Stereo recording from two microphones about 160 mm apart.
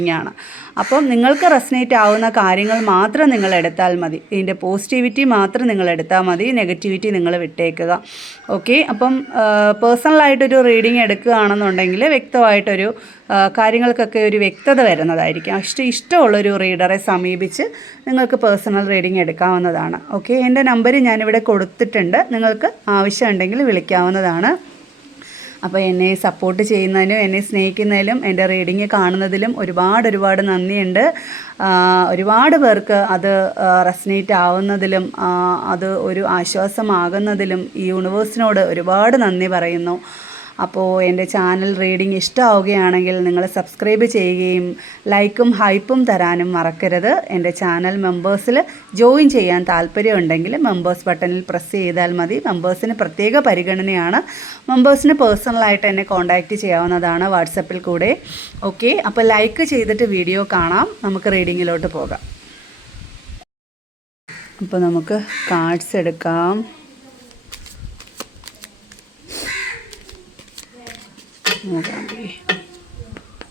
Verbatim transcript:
ാണ് അപ്പം നിങ്ങൾക്ക് റെസനേറ്റ് ആവുന്ന കാര്യങ്ങൾ മാത്രം നിങ്ങൾ എടുത്താൽ മതി. ഇതിൻ്റെ പോസിറ്റിവിറ്റി മാത്രം നിങ്ങൾ എടുത്താൽ മതി, നെഗറ്റിവിറ്റി നിങ്ങൾ വിട്ടേക്കുക. ഓക്കെ, അപ്പം പേഴ്സണലായിട്ടൊരു റീഡിങ് എടുക്കുകയാണെന്നുണ്ടെങ്കിൽ വ്യക്തമായിട്ടൊരു കാര്യങ്ങൾക്കൊക്കെ ഒരു വ്യക്തത വരുന്നതായിരിക്കും. ഇഷ്ടം ഇഷ്ടമുള്ളൊരു റീഡറെ സമീപിച്ച് നിങ്ങൾക്ക് പേഴ്സണൽ റീഡിങ് എടുക്കാവുന്നതാണ്. ഓക്കെ, എൻ്റെ നമ്പർ ഞാനിവിടെ കൊടുത്തിട്ടുണ്ട്, നിങ്ങൾക്ക് ആവശ്യമുണ്ടെങ്കിൽ വിളിക്കാവുന്നതാണ്. അപ്പോൾ എന്നെ സപ്പോർട്ട് ചെയ്യുന്നതിനും എന്നെ സ്നേഹിക്കുന്നതിലും എൻ്റെ റീഡിങ് കാണുന്നതിലും ഒരുപാട് ഒരുപാട് നന്ദിയുണ്ട്. ഒരുപാട് പേർക്ക് അത് റെസനേറ്റ് ആവുന്നതിലും അത് ഒരു ആശ്വാസമാകുന്നതിലും ഈ യൂണിവേഴ്സിനോട് ഒരുപാട് നന്ദി പറയുന്നു. അപ്പോൾ എൻ്റെ ചാനൽ റീഡിങ് ഇഷ്ടമാവുകയാണെങ്കിൽ നിങ്ങൾ സബ്സ്ക്രൈബ് ചെയ്യുകയും ലൈക്കും ഹൈപ്പും തരാനും മറക്കരുത്. എൻ്റെ ചാനൽ മെമ്പേഴ്സിൽ ജോയിൻ ചെയ്യാൻ താല്പര്യമുണ്ടെങ്കിൽ മെമ്പേഴ്സ് ബട്ടണിൽ പ്രസ് ചെയ്താൽ മതി. മെമ്പേഴ്സിന് പ്രത്യേക പരിഗണനയാണ്. മെമ്പേഴ്സിന് പേഴ്സണലായിട്ട് എന്നെ കോൺടാക്റ്റ് ചെയ്യാവുന്നതാണ് വാട്സപ്പിൽ കൂടെ. ഓക്കെ, അപ്പോൾ ലൈക്ക് ചെയ്തിട്ട് വീഡിയോ കാണാം. നമുക്ക് റീഡിങ്ങിലോട്ട് പോകാം. അപ്പോൾ നമുക്ക് കാർഡ്സ് എടുക്കാം. Okay.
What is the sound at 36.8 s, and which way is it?
A woman's voice, 15° right (ahead or behind).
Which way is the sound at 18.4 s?
15° right (ahead or behind).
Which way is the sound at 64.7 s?
10° left (ahead or behind).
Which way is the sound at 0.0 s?
5° right (ahead or behind).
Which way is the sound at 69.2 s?
20° left (ahead or behind).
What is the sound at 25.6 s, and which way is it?
A woman's voice, 20° right (ahead or behind).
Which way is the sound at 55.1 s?
20° right (ahead or behind).